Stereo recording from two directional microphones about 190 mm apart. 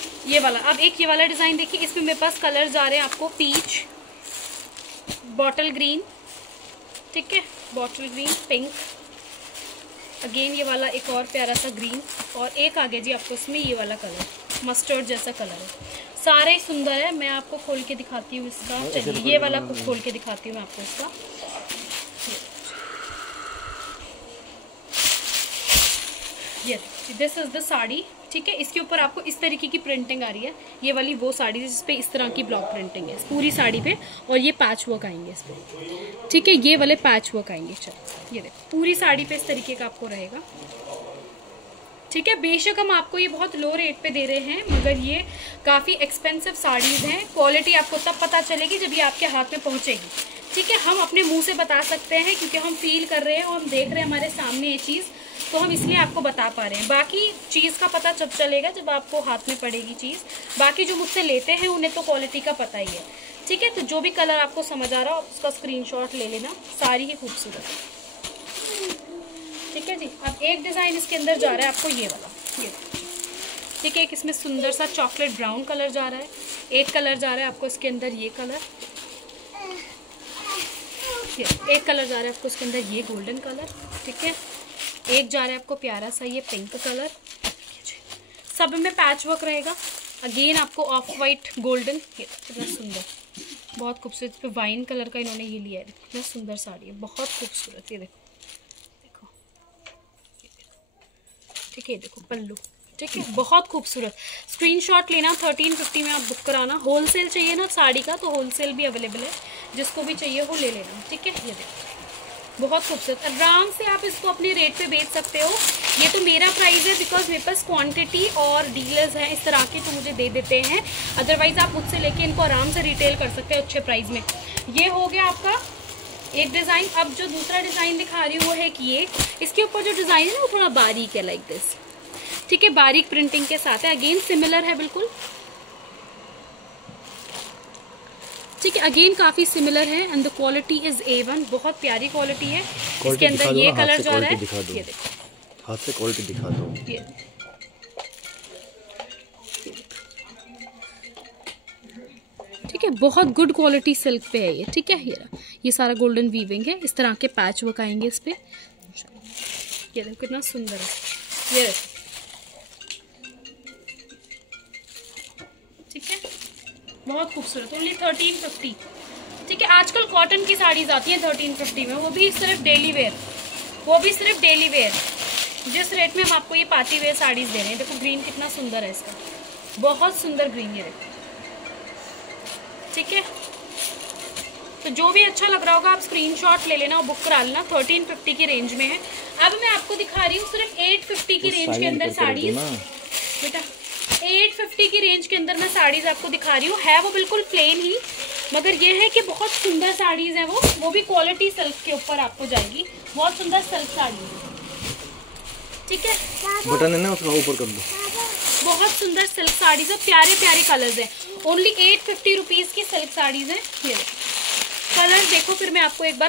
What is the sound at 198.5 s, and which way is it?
A woman's voice, 60° right (ahead or behind).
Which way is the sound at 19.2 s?
45° right (ahead or behind).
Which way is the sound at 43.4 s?
55° right (ahead or behind).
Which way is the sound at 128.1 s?
60° right (ahead or behind).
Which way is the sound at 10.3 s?
55° right (ahead or behind).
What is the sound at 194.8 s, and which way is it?
A woman's voice, 60° right (ahead or behind).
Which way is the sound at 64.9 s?
40° right (ahead or behind).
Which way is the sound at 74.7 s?
50° right (ahead or behind).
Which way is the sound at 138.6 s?
60° right (ahead or behind).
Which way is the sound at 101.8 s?
55° right (ahead or behind).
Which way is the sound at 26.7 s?
55° right (ahead or behind).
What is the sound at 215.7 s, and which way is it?
Speech, 60° right (ahead or behind).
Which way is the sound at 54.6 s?
60° right (ahead or behind).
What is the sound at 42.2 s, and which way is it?
Speech, 60° right (ahead or behind).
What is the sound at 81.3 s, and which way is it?
Speech, 65° right (ahead or behind).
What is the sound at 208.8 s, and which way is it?
Speech, 65° right (ahead or behind).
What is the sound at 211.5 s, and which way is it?
A woman's voice, 50° right (ahead or behind).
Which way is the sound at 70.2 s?
50° right (ahead or behind).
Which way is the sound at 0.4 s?
45° right (ahead or behind).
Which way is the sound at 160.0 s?
70° right (ahead or behind).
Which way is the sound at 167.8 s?
65° right (ahead or behind).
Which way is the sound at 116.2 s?
60° right (ahead or behind).